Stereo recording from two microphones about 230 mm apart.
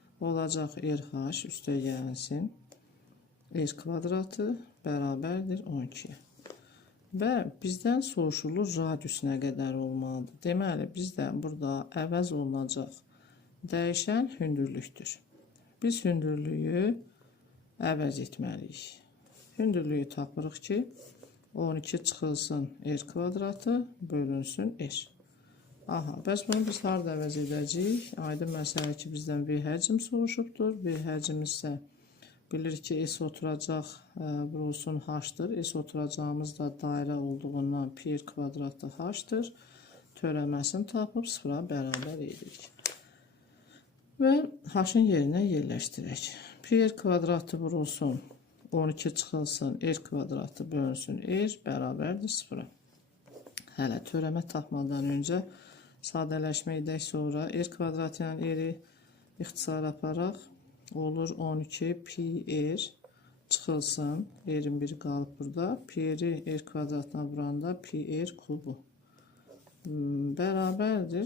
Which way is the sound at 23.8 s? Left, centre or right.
Left.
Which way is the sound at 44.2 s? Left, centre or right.
Left.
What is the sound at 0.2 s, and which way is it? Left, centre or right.
Speech, left.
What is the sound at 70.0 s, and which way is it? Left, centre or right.
Speech, left.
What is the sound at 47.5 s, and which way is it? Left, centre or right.
A man's voice, left.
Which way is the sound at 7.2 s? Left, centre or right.
Left.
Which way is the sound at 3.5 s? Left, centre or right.
Left.